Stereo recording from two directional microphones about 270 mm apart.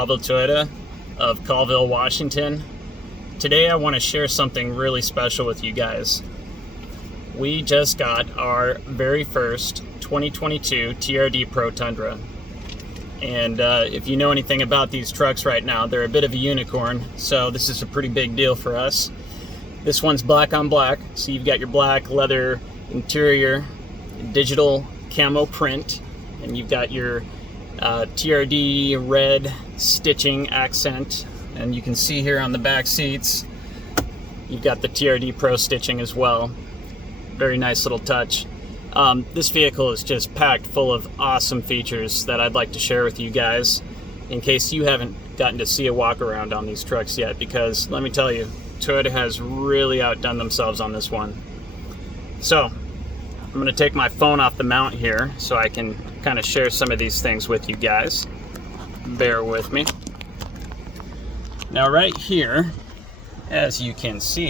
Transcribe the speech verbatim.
Colville Toyota of Colville, Washington. Today I want to share something really special with you guys. We just got our very first twenty twenty-two T R D Pro Tundra. And uh, if you know anything about these trucks right now, they're a bit of a unicorn, so this is a pretty big deal for us. This one's black on black, so you've got your black leather interior, digital camo print, and you've got your uh, T R D red stitching accent, and you can see here on the back seats you've got the T R D Pro stitching as well. Very nice little touch. Um, this vehicle is just packed full of awesome features that I'd like to share with you guys in case you haven't gotten to see a walk around on these trucks yet, because let me tell you, Toyota has really outdone themselves on this one. So I'm going to take my phone off the mount here so I can kind of share some of these things with you guys. Bear with me. Now right here, as you can see,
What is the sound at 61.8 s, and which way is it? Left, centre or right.
Speech, centre.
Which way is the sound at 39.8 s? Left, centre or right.
Centre.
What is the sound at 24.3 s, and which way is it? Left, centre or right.
Speech, centre.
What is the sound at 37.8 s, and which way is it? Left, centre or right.
Speech, centre.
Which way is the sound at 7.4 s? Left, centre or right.
Centre.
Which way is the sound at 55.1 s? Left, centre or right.
Centre.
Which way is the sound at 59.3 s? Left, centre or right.
Centre.